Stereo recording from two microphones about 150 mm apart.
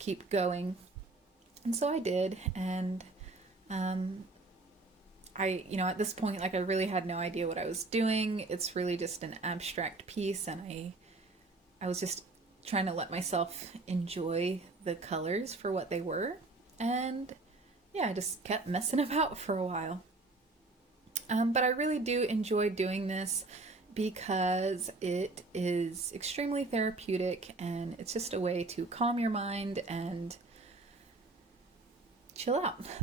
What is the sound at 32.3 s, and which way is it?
Speech, 45° right (ahead or behind).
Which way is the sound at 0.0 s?
45° right (ahead or behind).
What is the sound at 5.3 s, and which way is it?
Speech, 50° right (ahead or behind).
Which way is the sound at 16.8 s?
50° right (ahead or behind).